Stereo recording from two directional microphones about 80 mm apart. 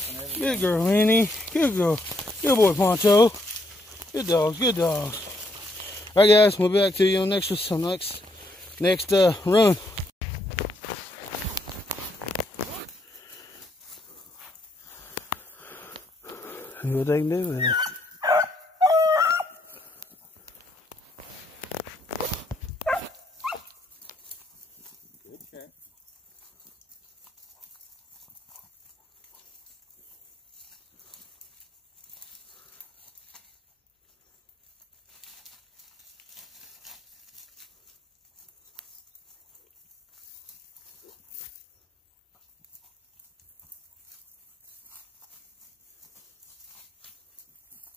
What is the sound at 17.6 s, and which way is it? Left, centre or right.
Dog, right.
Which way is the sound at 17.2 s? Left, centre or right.
Left.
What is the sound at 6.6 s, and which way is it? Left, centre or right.
Speech, left.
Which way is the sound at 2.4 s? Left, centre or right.
Left.